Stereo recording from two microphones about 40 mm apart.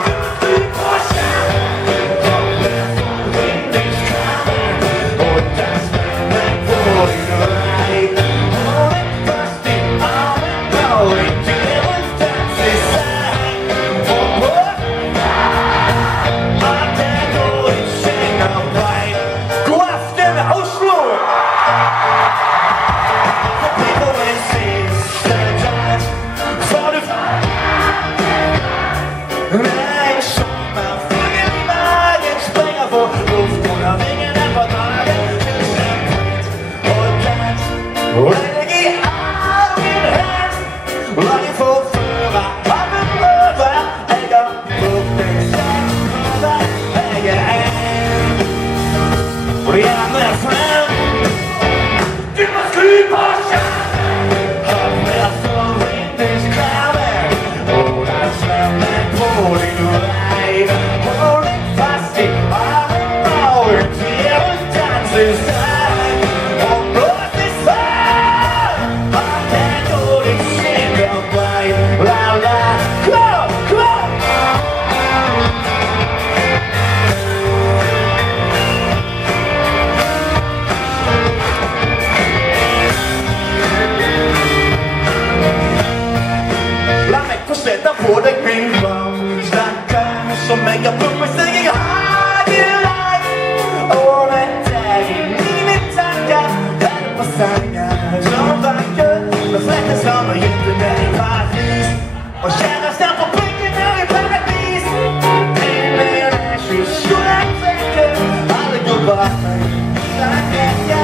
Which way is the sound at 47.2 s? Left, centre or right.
Left.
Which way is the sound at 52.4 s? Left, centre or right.
Left.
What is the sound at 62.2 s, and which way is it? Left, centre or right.
Music, left.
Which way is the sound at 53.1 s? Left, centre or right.
Left.